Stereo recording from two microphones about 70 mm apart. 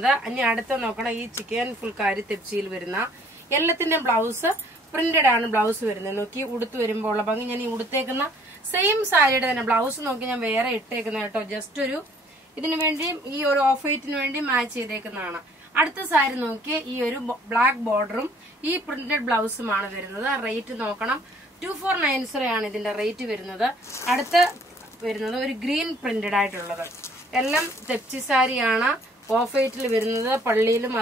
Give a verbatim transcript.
ഇനി അടുത്ത നോക്കണം ഈ ചിക്കൻ ഫുൾക്കാരി തെപ്സിയിൽ വരുന്ന എല്ലാത്തിന്റെയും ബ്ലൗസ് പ്രിന്റഡ് ആണ് ബ്ലൗസ് വരുന്നത്. നോക്കി ഉടുത്ത് വരുമ്പോൾ ഉള്ള ഭംഗി. ഞാൻ ഈ ഉടുത്തേക്കുന്ന സെയിം സാരിയുടെ തന്നെ ബ്ലൗസ് നോക്കി ഞാൻ വേറെ ഇട്ടേക്കുന്ന കേട്ടോ. ജസ്റ്റ് ഒരു ഇതിനു വേണ്ടി ഈ ഒരു ഓഫ് വൈറ്റിന് വേണ്ടി മാച്ച് ചെയ്തേക്കുന്നതാണ്. അടുത്ത സാരി നോക്കി ഈ ഒരു ബ്ലാക്ക് ബോർഡറും ഈ പ്രിന്റഡ് ബ്ലൗസുമാണ് വരുന്നത്. റേറ്റ് നോക്കണം ടു ഫോർ നയൻ സീറോ ആണ് ഇതിന്റെ റേറ്റ് വരുന്നത്. അടുത്ത വരുന്നത് ഒരു ഗ്രീൻ പ്രിന്റഡ് ആയിട്ടുള്ളത്. എല്ലാം തെപ്സി സാരിയാണ്. ഓഫ് വൈറ്റിൽ വരുന്നത്. പള്ളിയിലും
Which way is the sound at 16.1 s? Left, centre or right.
Right.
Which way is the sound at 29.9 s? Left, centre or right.
Right.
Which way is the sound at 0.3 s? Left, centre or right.
Centre.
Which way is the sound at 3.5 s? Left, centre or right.
Right.